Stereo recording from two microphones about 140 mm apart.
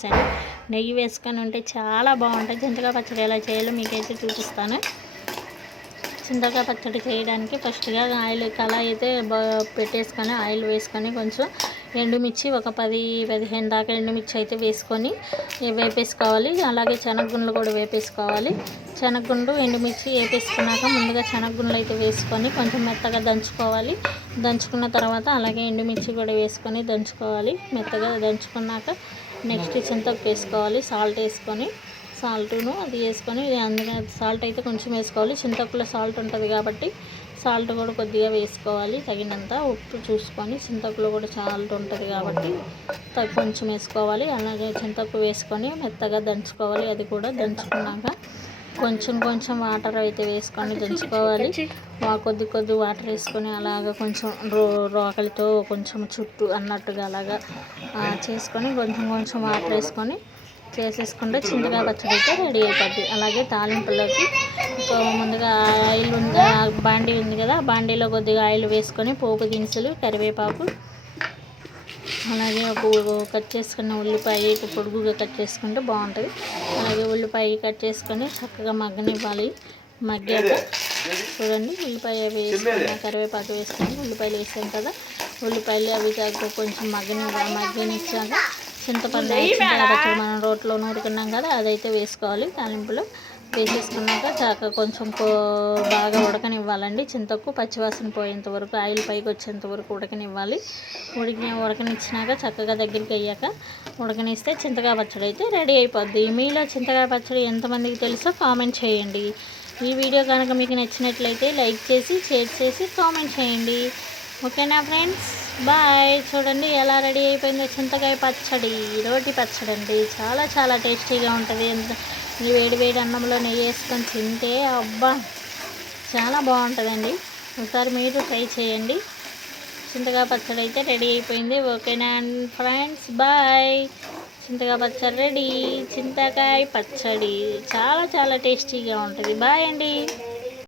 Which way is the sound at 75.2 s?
35° left (ahead or behind).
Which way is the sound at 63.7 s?
Centre (ahead or behind).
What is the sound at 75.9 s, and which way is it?
Speech, 20° left (ahead or behind).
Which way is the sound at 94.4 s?
30° left (ahead or behind).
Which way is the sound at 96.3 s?
25° left (ahead or behind).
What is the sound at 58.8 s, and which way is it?
A child's voice, centre (ahead or behind).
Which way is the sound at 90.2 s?
25° left (ahead or behind).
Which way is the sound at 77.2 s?
35° left (ahead or behind).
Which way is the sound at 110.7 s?
40° left (ahead or behind).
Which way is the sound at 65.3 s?
30° left (ahead or behind).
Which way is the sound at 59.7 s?
25° left (ahead or behind).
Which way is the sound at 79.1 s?
Centre (ahead or behind).